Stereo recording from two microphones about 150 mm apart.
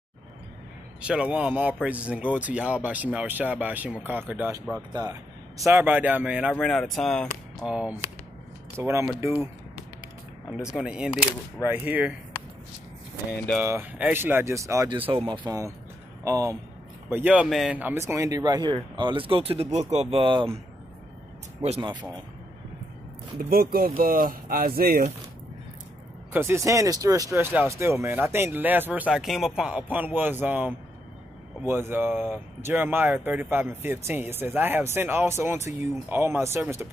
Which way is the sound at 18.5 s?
30° right (ahead or behind).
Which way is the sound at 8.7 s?
20° right (ahead or behind).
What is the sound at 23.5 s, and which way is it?
Speech, 80° right.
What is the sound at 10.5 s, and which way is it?
Speech, 5° right (ahead or behind).